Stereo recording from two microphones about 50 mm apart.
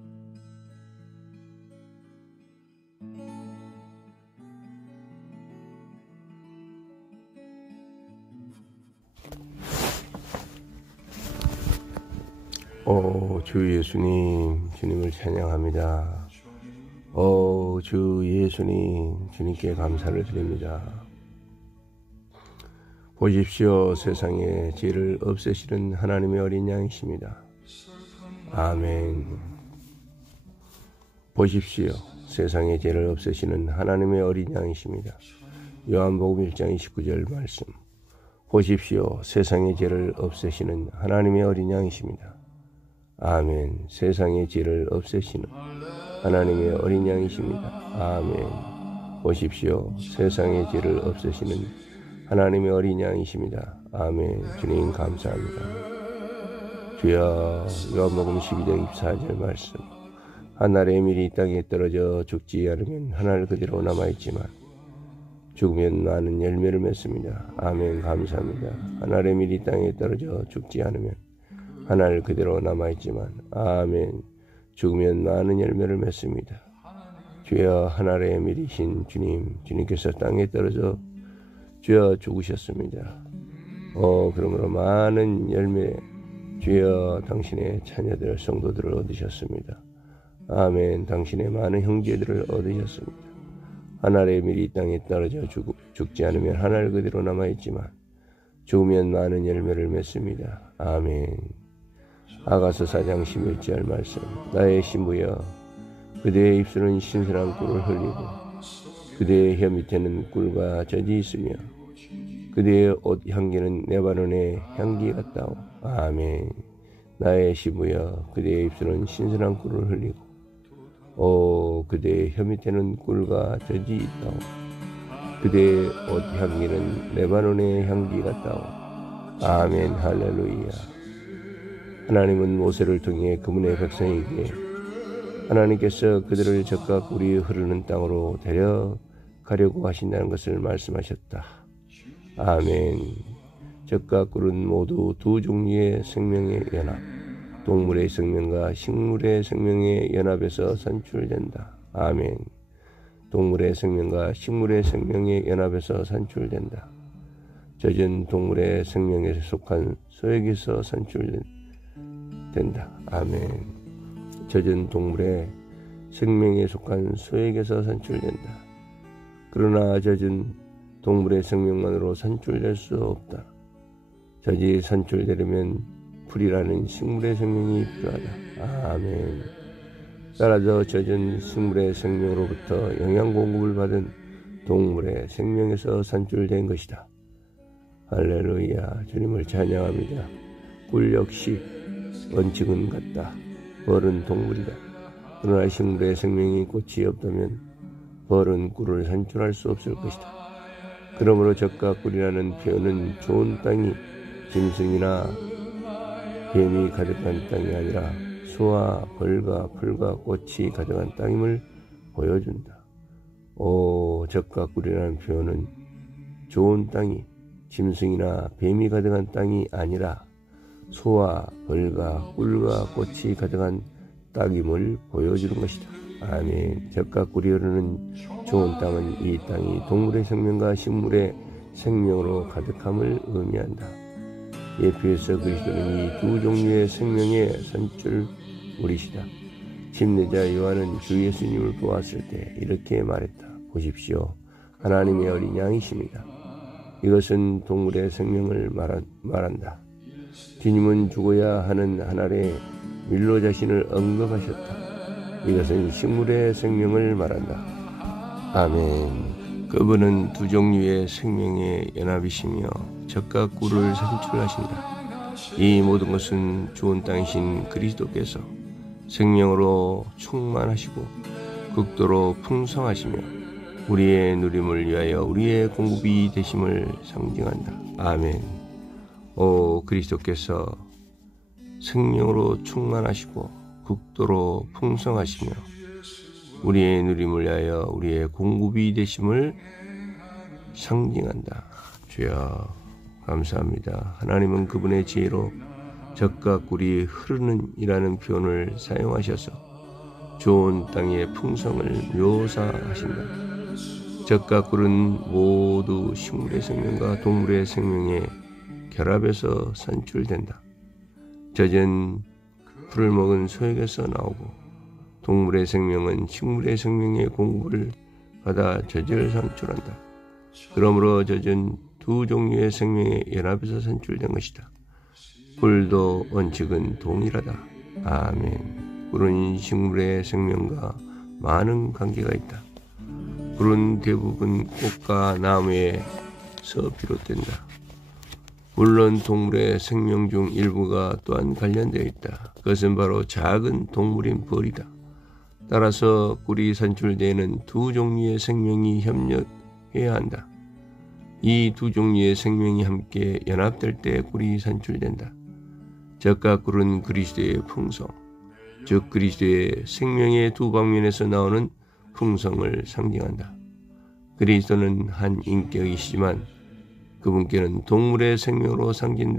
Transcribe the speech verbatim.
오, 주 예수님, 주님을 찬양합니다. 오, 주 예수님, 주님께 감사를 드립니다. 보십시오, 세상에 죄를 없애시는 하나님의 어린 양이십니다. 아멘. 보십시오, 세상에 죄를 없애시는 하나님의 어린 양이십니다. 요한복음 일 장 이십구 절 말씀. 보십시오, 세상의 죄를 없애시는 하나님의 어린 양이십니다. 아멘. 세상의 죄를 없애시는 하나님의 어린 양이십니다. 아멘. 보십시오, 세상의 죄를 없애시는 하나님의 어린 양이십니다. 아멘. 주님 감사합니다. 주여, 요한복음 십이 장 이십사 절 말씀. 한 알의 밀이 땅에 떨어져 죽지 않으면 한 알 그대로 남아있지만 죽으면 많은 열매를 맺습니다. 아멘. 감사합니다. 한 알의 밀이 땅에 떨어져 죽지 않으면 한 알 그대로 남아있지만 아멘. 죽으면 많은 열매를 맺습니다. 주여, 한 알의 밀이신 주님, 주님께서 땅에 떨어져 주여 죽으셨습니다. 어 그러므로 많은 열매, 주여 당신의 자녀들 성도들을 얻으셨습니다. 아멘. 당신의 많은 형제들을 얻으셨습니다. 한 알의 밀이 땅에 떨어져 죽, 죽지 않으면 한 알 그대로 남아있지만 죽으면 많은 열매를 맺습니다. 아멘. 아가서 사 장 십일 절 말씀. 나의 신부여, 그대의 입술은 신선한 꿀을 흘리고 그대의 혀 밑에는 꿀과 젖이 있으며 그대의 옷 향기는 레바논의 향기 같다오. 아멘. 나의 신부여, 그대의 입술은 신선한 꿀을 흘리고 오 그대의 혀 밑에는 꿀과 젖이 있다오. 그대의 옷 향기는 레바논의 향기 같다오. 아멘. 할렐루야. 하나님은 모세를 통해 그분의 백성에게 하나님께서 그들을 적과 꿀이 흐르는 땅으로 데려가려고 하신다는 것을 말씀하셨다. 아멘. 적과 꿀은 모두 두 종류의 생명의 연합, 동물의 생명과 식물의 생명의 연합에서 산출된다. 아멘. 동물의 생명과 식물의 생명의 연합에서 산출된다. 젖은 동물의 생명에 속한 소액에서 산출된다. 아멘. 젖은 동물의 생명에 속한 소액에서 산출된다. 그러나 젖은 동물의 생명만으로 산출될 수 없다. 젖이 산출되려면 풀이라는 식물의 생명이 필요하다. 아멘. 따라서 젖은 식물의 생명으로부터 영양 공급을 받은 동물의 생명에서 산출된 것이다. 할렐루야. 주님을 찬양합니다. 꿀 역시 원칙은 같다. 벌은 동물이다. 그러나 식물에 생명이 꽃이 없다면 벌은 꿀을 산출할 수 없을 것이다. 그러므로 젖과 꿀이라는 표현은 좋은 땅이 짐승이나 뱀이 가득한 땅이 아니라 수와 벌과 풀과 꽃이 가득한 땅임을 보여준다. 오, 젖과 꿀이라는 표현은 좋은 땅이 짐승이나 뱀이 가득한 땅이 아니라 소와 벌과 꿀과 꽃이 가득한 땅임을 보여주는 것이다. 아멘. 젖과 꿀이 흐르는 좋은 땅은 이 땅이 동물의 생명과 식물의 생명으로 가득함을 의미한다. 예표에서 그리스도는 이 두 종류의 생명의 산출물이시다. 침례자 요한은 주 예수님을 보았을 때 이렇게 말했다. 보십시오. 하나님의 어린 양이십니다. 이것은 동물의 생명을 말한다. 주님은 죽어야 하는 하늘의 밀로 자신을 언급하셨다. 이것은 식물의 생명을 말한다. 아멘. 그분은 두 종류의 생명의 연합이시며 젖과 꿀을 산출하신다. 이 모든 것은 좋은 땅이신 그리스도께서 생명으로 충만하시고 극도로 풍성하시며 우리의 누림을 위하여 우리의 공급이 되심을 상징한다. 아멘. 오, 그리스도께서 생명으로 충만하시고 극도로 풍성하시며 우리의 누림을 위하여 우리의 공급이 되심을 상징한다. 주여 감사합니다. 하나님은 그분의 지혜로 젖과 꿀이 흐르는 이라는 표현을 사용하셔서 좋은 땅의 풍성을 묘사하신다. 젖과 꿀은 모두 식물의 생명과 동물의 생명의 결합에서 산출된다. 젖은 풀을 먹은 소에게서 나오고 동물의 생명은 식물의 생명의 공급을 받아 젖을 산출한다. 그러므로 젖은 두 종류의 생명의 연합에서 산출된 것이다. 꿀도 원칙은 동일하다. 아멘. 꿀은 식물의 생명과 많은 관계가 있다. 꿀은 대부분 꽃과 나무에서 비롯된다. 물론 동물의 생명 중 일부가 또한 관련되어 있다. 그것은 바로 작은 동물인 벌이다. 따라서 꿀이 산출되는 두 종류의 생명이 협력해야 한다. 이 두 종류의 생명이 함께 연합될 때 꿀이 산출된다. 젖과 꿀은 그리스도의 풍성, 즉 그리스도의 생명의 두 방면에서 나오는 풍성을 상징한다. 그리스도는 한 인격이시지만 그분께는 동물의 생명으로 상징된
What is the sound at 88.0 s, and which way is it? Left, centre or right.
Speech, centre.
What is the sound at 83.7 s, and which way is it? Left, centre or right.
Music, centre.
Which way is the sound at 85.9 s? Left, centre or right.
Centre.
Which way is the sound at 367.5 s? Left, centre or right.
Centre.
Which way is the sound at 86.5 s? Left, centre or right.
Right.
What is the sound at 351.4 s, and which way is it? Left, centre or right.
Speech, centre.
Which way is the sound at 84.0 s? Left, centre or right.
Centre.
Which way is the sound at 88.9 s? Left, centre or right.
Right.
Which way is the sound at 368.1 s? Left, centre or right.
Centre.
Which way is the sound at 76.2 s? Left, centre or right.
Centre.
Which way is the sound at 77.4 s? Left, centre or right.
Right.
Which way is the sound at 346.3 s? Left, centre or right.
Centre.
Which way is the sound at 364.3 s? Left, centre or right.
Centre.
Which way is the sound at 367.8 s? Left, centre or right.
Centre.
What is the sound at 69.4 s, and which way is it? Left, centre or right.
Speech, right.